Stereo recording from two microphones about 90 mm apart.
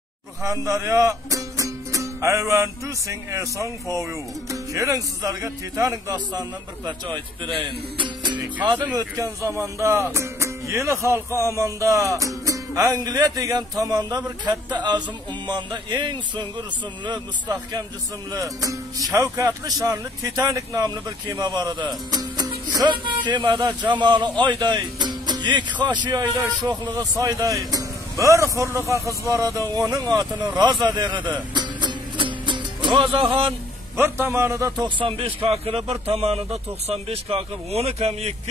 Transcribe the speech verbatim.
Burhandarya, I want to sing a song for you. Gelin sizlerge Titanic dastanından bir parça aytıp bereyim. Kadim ötken zamanda, yeli halkı amanda, Angliya degen tamanda bir katta azim ummanda eng so'nggi rusumli, mustahkam jismli, shavkatli shonli Titanic nomli bir kema bor edi. Shu kemada jamoli oyday, yek qoshi oyday, sho'xligi soyday bir hurliqa qiz bor edi, uning otini Roza der edi. Rozaxon bir tomonida to'qson besh kokili, bir tomonida to'qson besh kokil, uni kam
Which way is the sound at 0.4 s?
35° right (ahead or behind).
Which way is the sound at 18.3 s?
40° right (ahead or behind).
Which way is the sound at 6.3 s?
50° right (ahead or behind).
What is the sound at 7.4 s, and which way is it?
Speech, 65° right (ahead or behind).